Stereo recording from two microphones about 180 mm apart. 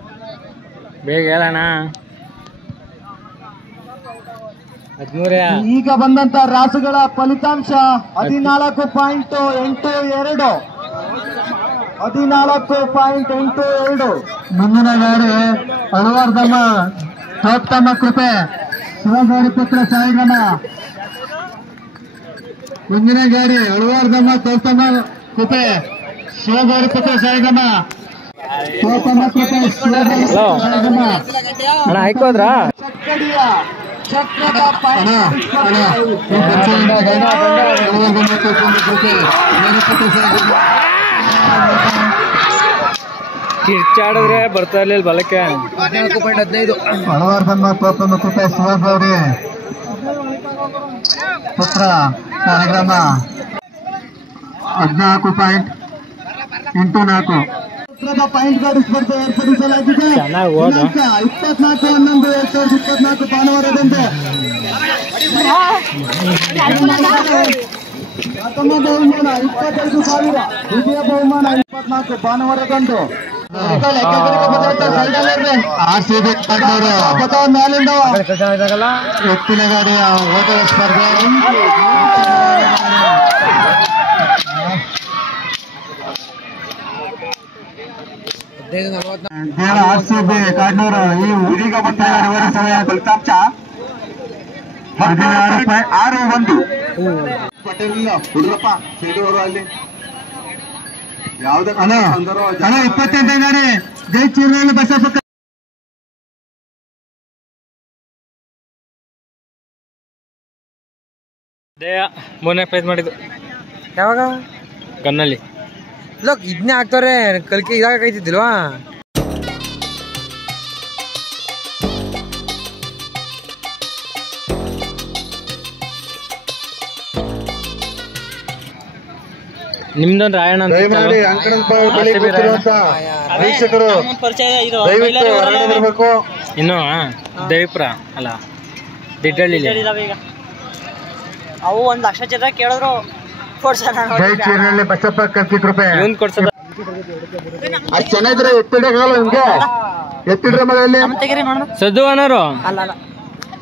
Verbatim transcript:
ಬೇಗ ಹೇಳೋಣ. ಈಗ ಬಂದಂತ ರಾಸುಗಳ ಫಲಿತಾಂಶ ಹದಿನಾಲ್ಕು ಪಾಯಿಂಟ್ ಎಂಟು ಎರಡು ಹದಿನಾಲ್ಕು ಪಾಯಿಂಟ್ ಎಂಟು ಎರಡು ಮುಂದಿನ ಗಾಡಿ ಅಳವಾರ್ದಮ್ಮ ತೋಪ್ತಮ್ಮ ಕೃಪೆ ಶಿವಗೌಡಿ ಪುತ್ರ ಸಾಯಿಗಮ. ಮುಂದಿನ ಗಾಡಿ ಅಳವಾರ್ದಮ್ಮ ತೋಪ್ತಮ್ಮ ಕೃಪೆ ಶಿವಗೌಡಿ ಪುತ್ರ ಸಾಯಿಗಮ. ತೋಪ್ತಮ್ಮ ಕೃಪೆ ಶಿವಗೌಡಿ ಸಾಯಿಗಮ ಹಾಕೋದ್ರ ಚಕ್ಕಡಿಯ ಚಕ್ರದ ಕಿರ್ಚಾಡಿದ್ರೆ ಬರ್ತಾ ಇರ್ಲಿಲ್ಲ ಬಲಕ್ಕೆ. ಹದಿನಾಲ್ಕು ಪಾಯಿಂಟ್ ಹದಿನೈದು ಅಳವಾರ್ದಮ್ಮ ತೋಪಮ್ಮ ಕೃಪೆ ಶಿವಗೌಡಿ ಪುತ್ರ ಸಾಯಿಗ್ರಾಮ ಹದಿನಾಲ್ಕು ಪಾಯಿಂಟ್ ಎಂಟು ನಾಲ್ಕು ಪಾಯಿಂಟ್ ಗಾಡಿ ಸ್ಪರ್ಧೆ ಏರ್ಪಡಿಸಲಾಗಿದೆ. ಇಪ್ಪತ್ನಾಲ್ಕು ಹನ್ನೊಂದು ಎರಡ್ ಸಾವಿರದ ಇಪ್ಪತ್ನಾಲ್ಕು ಭಾನುವಾರದಂದು ಪ್ರಥಮ ಬಹುಮಾನ ಇಪ್ಪತ್ತೈದು ಸಾವಿರ, ದ್ವಿತೀಯ ಬಹುಮಾನ ಇಪ್ಪತ್ನಾಲ್ಕು ಭಾನುವಾರದಂದು ಮೇಲಿಂದ ಎತ್ತಿನ ಗಾಡಿಯ ಓಟದ ಸ್ಪರ್ಧೆ ಆರ್ ಸಿ ಬಿ ಕಾಡ್ನೂರು. ಈ ಇದೀಗ ಬಂದ ಸಮಯ ಫಲಿತಾಂಶ ಆರು ಒಂದು. ಪಟೇಲ್ ಹುಡುಗಪ್ಪ ಸೇಡೂರು ಅಲ್ಲಿ ಯಾವ್ದು ಇಪ್ಪತ್ತೆಂಟನೇ ಗಾಡಿ ಜೈಚೂರಿನಲ್ಲಿ ಬಸಪ್ಪ ಮೂರನೇ ಪ್ರೈಸ್ ಮಾಡಿದ್ದು ಯಾವಾಗ ಗನ್ನಲ್ಲಿ ಲೋಕ್ ಇದನ್ನೇ ಹಾಕ್ತವ್ರೆ ಕಲ್ಕಿ ಇದಾಗ ಕೈತಿದ್ದಿಲ್ವಾ. ನಿಮ್ದೊಂದು ರಾಯಣ್ಣ ಇನ್ನು ದೇವಿಪುರ ಅಲ್ಲ ದಿಡ್ಡಳ್ಳಿ ಅವು ಒಂದ್ ಲಕ್ಷ ಜನ ಕೇಳಿದ್ರು ಬಸಪ್ಪ ಕರ್ಕಿ ಕೃಪೆ ಅಷ್ಟು ಚೆನ್ನಾಗಿದ್ರೆ ಎತ್ತಿಡಕಾಗಲ್ಲ ನಿಮ್ಗೆ ಎತ್ತಿಡ್ರೆ ಮನೆಯಲ್ಲಿ ಸದ್ದು ಅನ್ನೋರು ಅಲ್ಲ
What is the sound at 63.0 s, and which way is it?
Speech, 75° left (ahead or behind).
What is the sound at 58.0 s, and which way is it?
A man's voice, 40° left (ahead or behind).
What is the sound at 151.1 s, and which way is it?
Speech, 5° left (ahead or behind).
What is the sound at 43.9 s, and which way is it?
Speech, 10° left (ahead or behind).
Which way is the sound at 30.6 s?
30° left (ahead or behind).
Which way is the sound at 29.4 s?
Centre (ahead or behind).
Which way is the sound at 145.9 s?
Centre (ahead or behind).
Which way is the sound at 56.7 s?
10° right (ahead or behind).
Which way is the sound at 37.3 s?
10° left (ahead or behind).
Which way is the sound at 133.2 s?
55° right (ahead or behind).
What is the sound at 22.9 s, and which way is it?
A man's voice, 65° right (ahead or behind).